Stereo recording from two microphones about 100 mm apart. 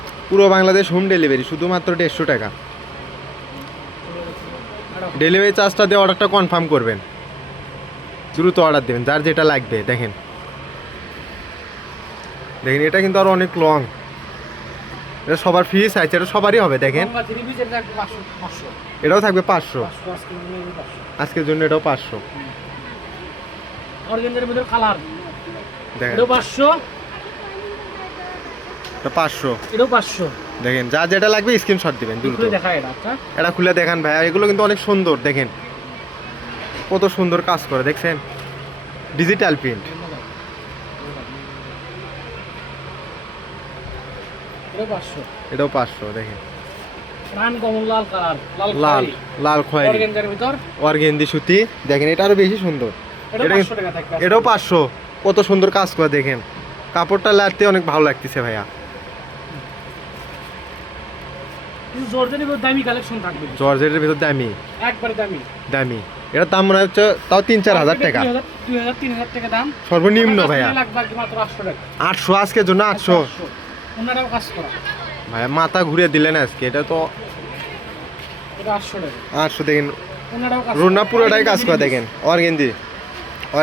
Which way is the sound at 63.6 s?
60° left (ahead or behind).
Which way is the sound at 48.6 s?
55° left (ahead or behind).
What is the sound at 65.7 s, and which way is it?
Speech, 50° left (ahead or behind).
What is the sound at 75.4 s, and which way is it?
Speech, 40° left (ahead or behind).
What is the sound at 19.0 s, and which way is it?
Speech, 30° left (ahead or behind).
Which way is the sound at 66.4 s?
90° left.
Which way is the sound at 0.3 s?
80° left.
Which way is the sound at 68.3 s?
80° left.